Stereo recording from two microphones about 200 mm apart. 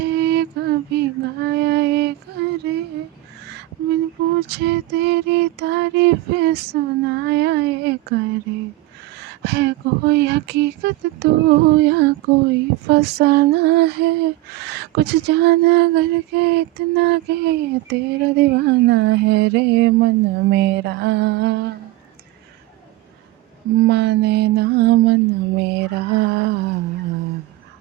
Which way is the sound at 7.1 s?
55° right (ahead or behind).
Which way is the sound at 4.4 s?
55° right (ahead or behind).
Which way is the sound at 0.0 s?
55° right (ahead or behind).